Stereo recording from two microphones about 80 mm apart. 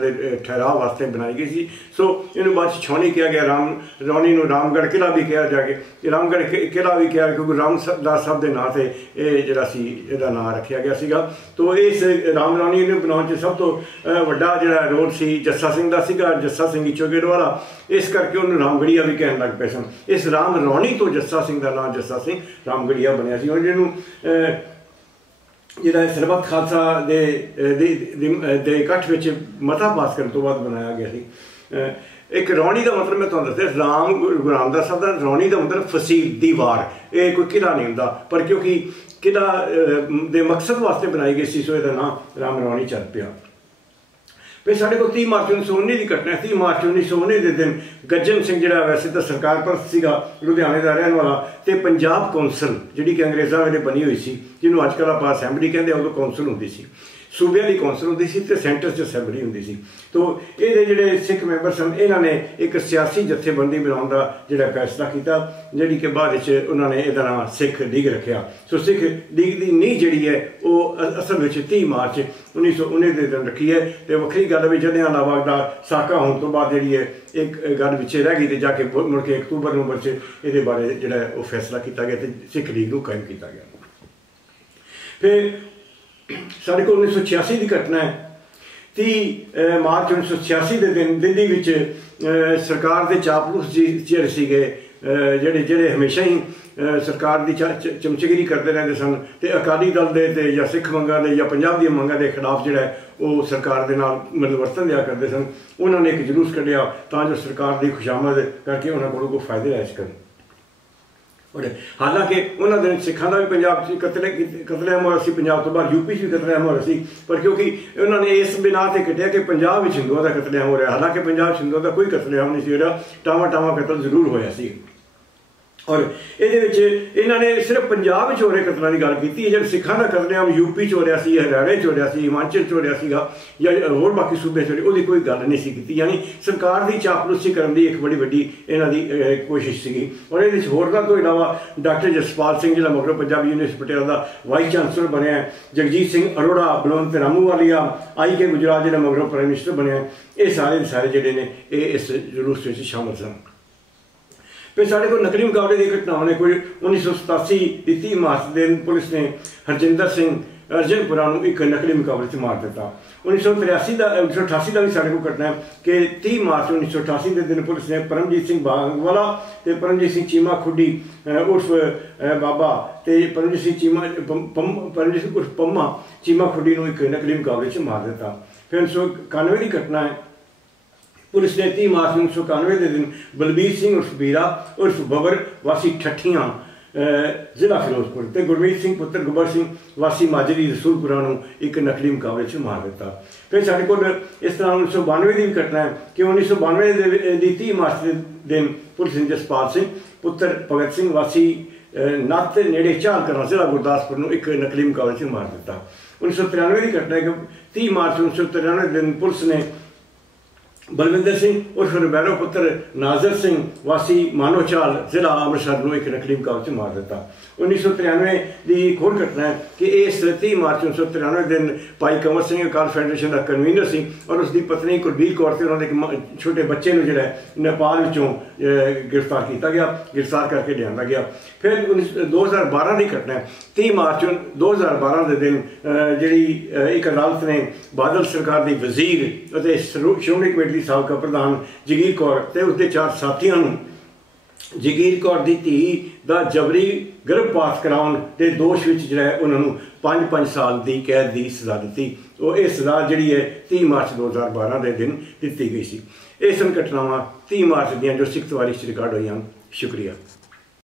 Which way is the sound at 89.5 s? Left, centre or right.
Centre.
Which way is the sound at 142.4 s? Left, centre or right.
Centre.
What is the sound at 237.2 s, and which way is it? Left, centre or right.
A man's voice, centre.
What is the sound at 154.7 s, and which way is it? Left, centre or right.
A man's voice, centre.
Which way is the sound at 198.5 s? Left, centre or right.
Centre.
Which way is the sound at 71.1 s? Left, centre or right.
Centre.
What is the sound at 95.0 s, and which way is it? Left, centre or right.
Speech, centre.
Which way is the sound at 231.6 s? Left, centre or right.
Centre.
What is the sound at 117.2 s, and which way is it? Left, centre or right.
Speech, centre.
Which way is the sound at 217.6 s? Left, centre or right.
Centre.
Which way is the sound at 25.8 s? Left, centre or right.
Centre.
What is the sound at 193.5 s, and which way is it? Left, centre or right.
A man's voice, centre.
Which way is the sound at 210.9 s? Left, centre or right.
Centre.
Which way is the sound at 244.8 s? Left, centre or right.
Centre.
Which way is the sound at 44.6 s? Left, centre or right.
Centre.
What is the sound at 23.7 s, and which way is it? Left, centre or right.
A man's voice, centre.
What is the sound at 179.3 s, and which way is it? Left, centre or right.
Speech, centre.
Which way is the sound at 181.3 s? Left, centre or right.
Centre.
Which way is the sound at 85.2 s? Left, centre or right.
Centre.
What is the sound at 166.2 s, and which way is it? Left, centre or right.
Speech, centre.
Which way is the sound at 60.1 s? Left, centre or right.
Centre.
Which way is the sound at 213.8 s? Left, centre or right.
Centre.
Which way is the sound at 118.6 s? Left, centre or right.
Centre.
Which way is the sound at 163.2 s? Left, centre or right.
Centre.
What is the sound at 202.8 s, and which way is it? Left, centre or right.
A man's voice, centre.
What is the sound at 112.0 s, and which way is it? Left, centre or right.
Speech, centre.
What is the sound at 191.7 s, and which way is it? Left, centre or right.
A man's voice, centre.